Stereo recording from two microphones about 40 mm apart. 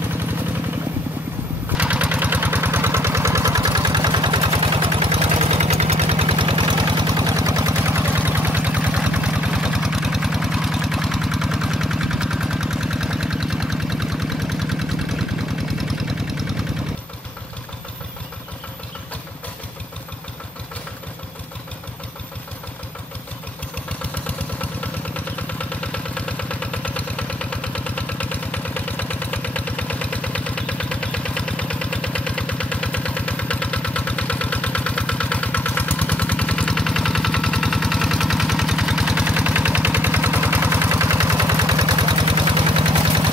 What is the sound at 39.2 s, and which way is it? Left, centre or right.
Engine, right.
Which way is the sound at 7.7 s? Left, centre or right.
Right.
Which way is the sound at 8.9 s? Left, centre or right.
Right.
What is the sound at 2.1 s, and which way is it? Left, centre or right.
Vehicle, right.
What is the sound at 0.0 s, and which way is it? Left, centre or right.
Vehicle, right.